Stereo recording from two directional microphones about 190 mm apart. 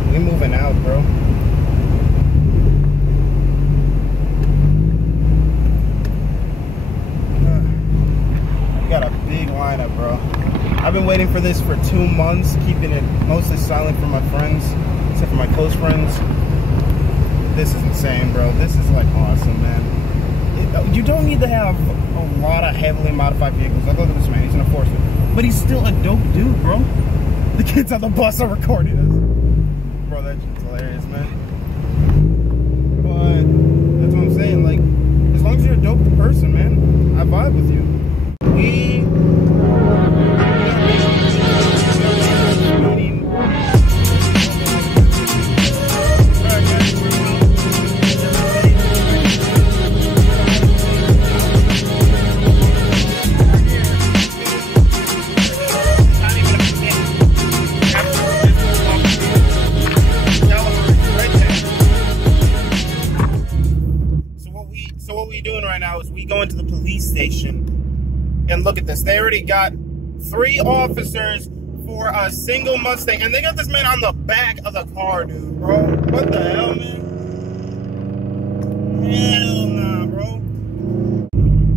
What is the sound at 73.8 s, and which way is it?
Speech, 20° right (ahead or behind).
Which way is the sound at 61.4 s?
Centre (ahead or behind).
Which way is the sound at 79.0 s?
35° right (ahead or behind).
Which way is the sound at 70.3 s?
30° right (ahead or behind).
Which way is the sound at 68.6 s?
25° right (ahead or behind).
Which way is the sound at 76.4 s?
15° right (ahead or behind).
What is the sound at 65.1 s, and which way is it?
Speech, 30° right (ahead or behind).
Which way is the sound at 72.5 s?
30° right (ahead or behind).